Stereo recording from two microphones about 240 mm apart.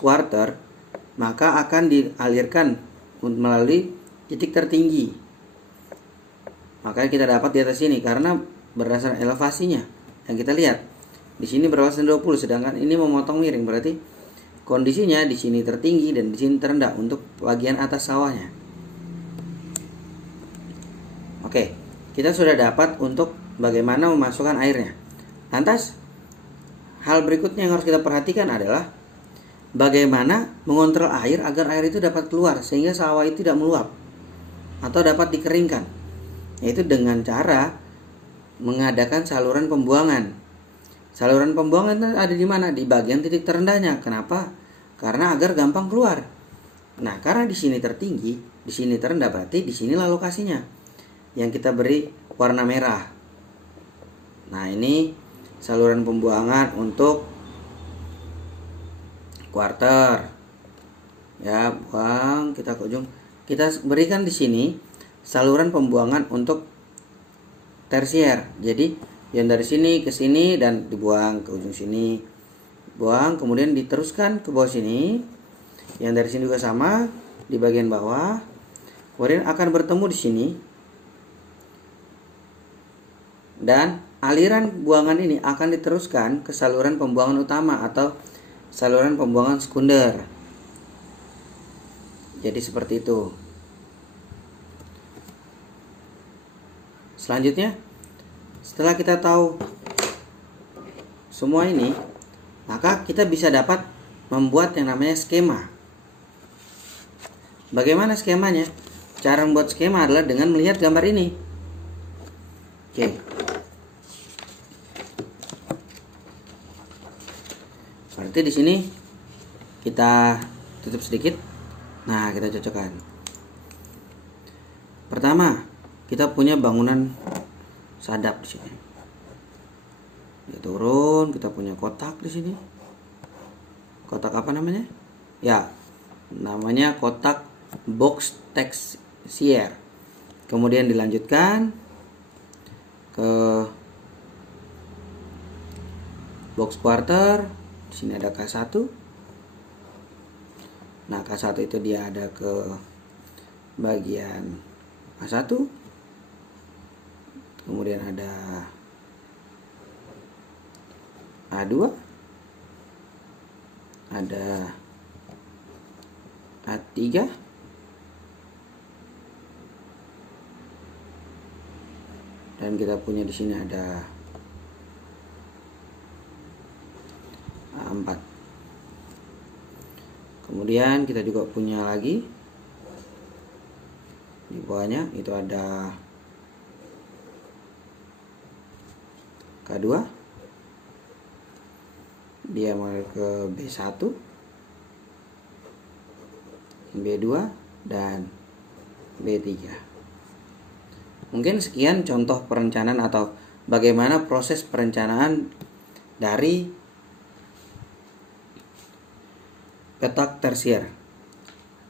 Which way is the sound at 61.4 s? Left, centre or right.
Right.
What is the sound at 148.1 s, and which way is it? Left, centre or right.
Speech, right.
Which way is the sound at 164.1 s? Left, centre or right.
Right.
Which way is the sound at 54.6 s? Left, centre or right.
Right.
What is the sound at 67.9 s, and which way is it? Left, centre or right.
Speech, right.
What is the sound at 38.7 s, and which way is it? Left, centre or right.
Speech, right.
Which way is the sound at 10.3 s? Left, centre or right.
Right.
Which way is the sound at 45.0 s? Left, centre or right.
Right.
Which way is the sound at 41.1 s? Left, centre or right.
Right.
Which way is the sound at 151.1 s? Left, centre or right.
Right.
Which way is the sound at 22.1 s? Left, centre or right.
Right.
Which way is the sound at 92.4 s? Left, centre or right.
Right.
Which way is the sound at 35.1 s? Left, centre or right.
Right.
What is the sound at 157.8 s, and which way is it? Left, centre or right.
Speech, right.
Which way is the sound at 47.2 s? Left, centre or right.
Right.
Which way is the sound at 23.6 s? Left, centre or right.
Right.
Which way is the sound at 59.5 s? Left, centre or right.
Right.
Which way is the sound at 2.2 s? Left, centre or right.
Right.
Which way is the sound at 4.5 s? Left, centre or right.
Right.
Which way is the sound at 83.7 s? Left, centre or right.
Right.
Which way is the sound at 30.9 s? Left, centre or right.
Right.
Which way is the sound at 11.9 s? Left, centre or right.
Right.